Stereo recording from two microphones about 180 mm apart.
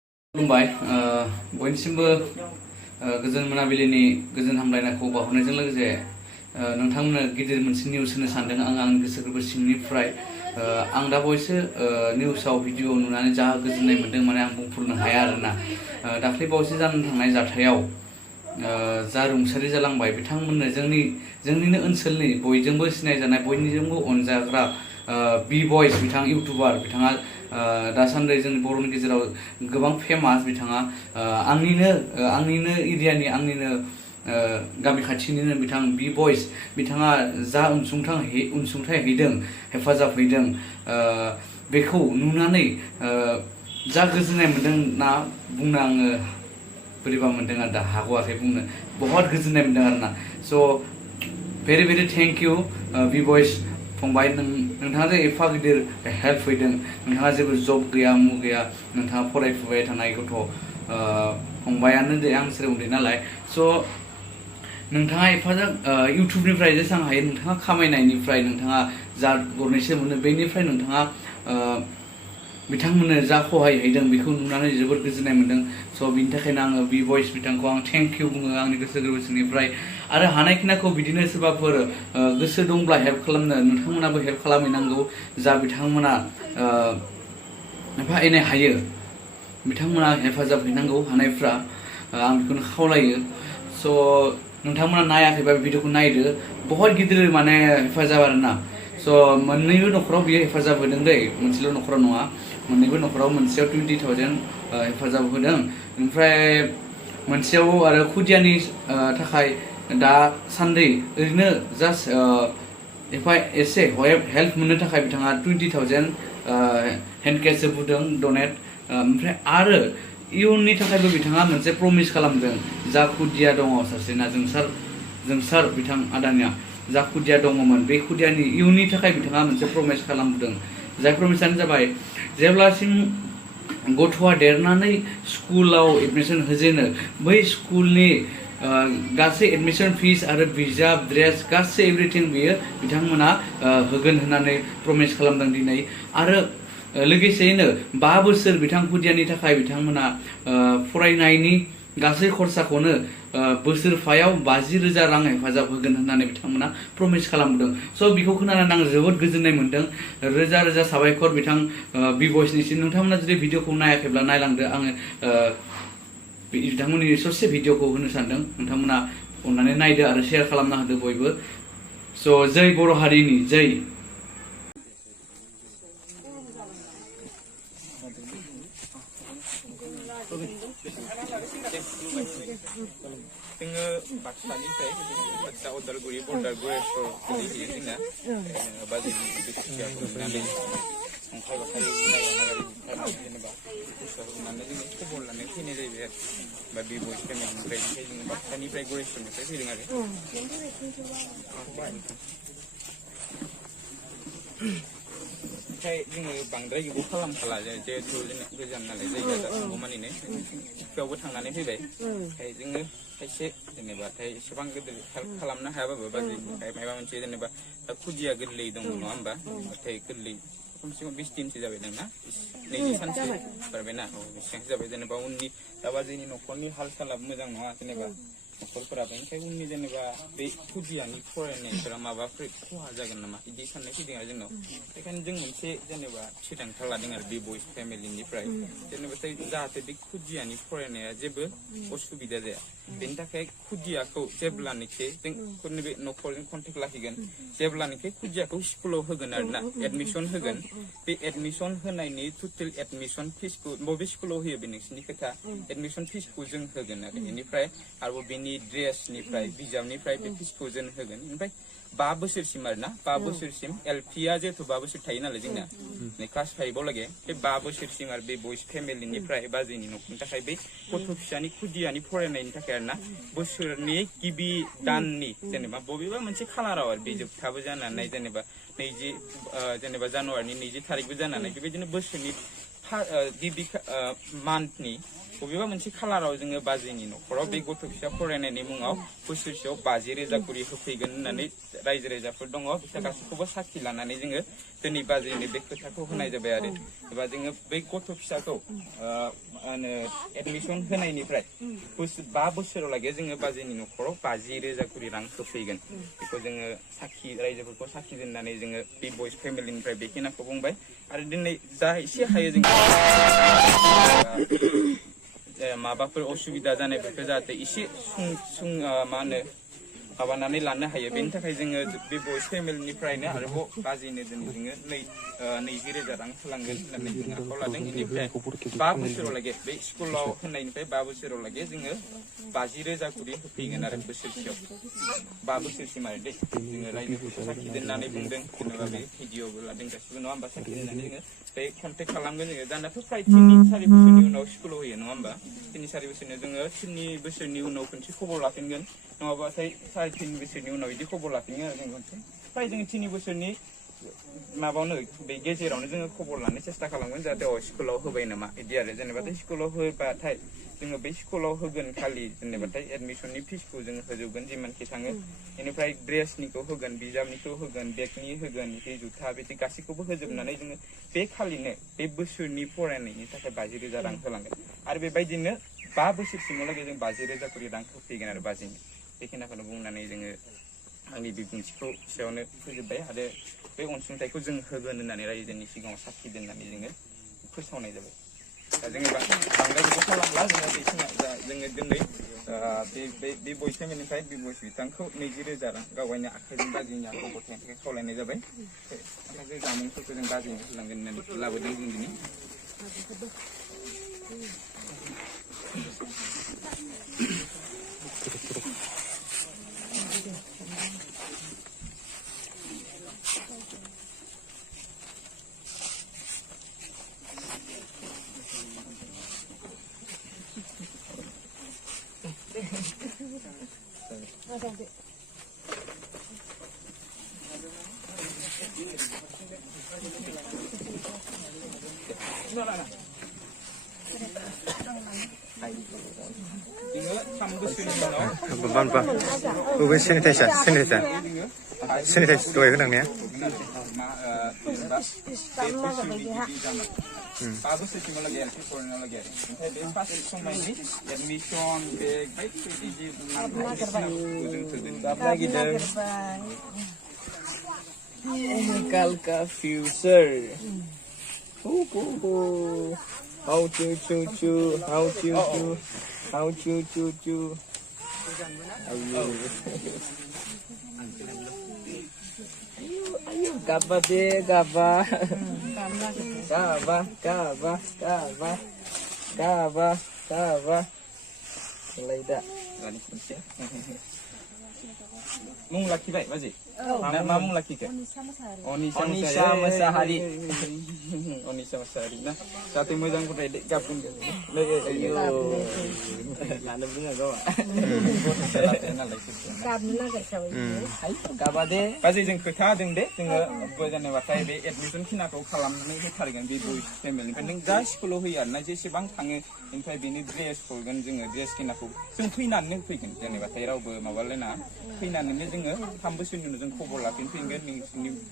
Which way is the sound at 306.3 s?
10° left (ahead or behind).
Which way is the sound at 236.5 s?
Centre (ahead or behind).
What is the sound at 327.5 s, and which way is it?
Speech, centre (ahead or behind).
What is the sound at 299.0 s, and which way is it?
Speech, 15° right (ahead or behind).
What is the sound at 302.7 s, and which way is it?
Speech, 15° right (ahead or behind).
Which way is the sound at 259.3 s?
Centre (ahead or behind).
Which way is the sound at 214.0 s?
Centre (ahead or behind).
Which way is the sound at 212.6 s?
5° right (ahead or behind).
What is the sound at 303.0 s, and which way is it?
Speech, 5° left (ahead or behind).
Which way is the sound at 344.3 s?
5° left (ahead or behind).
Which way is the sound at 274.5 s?
10° left (ahead or behind).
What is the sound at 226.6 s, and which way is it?
Speech, 30° right (ahead or behind).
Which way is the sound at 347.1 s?
5° left (ahead or behind).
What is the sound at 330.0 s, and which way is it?
Speech, 5° right (ahead or behind).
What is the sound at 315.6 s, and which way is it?
Speech, centre (ahead or behind).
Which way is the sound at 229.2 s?
35° right (ahead or behind).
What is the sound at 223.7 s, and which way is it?
Speech, centre (ahead or behind).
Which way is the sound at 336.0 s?
5° right (ahead or behind).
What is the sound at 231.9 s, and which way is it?
Speech, centre (ahead or behind).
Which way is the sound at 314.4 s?
45° right (ahead or behind).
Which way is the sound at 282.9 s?
5° right (ahead or behind).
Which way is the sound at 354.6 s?
15° right (ahead or behind).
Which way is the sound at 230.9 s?
20° right (ahead or behind).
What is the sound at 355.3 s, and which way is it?
Speech, centre (ahead or behind).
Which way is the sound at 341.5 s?
Centre (ahead or behind).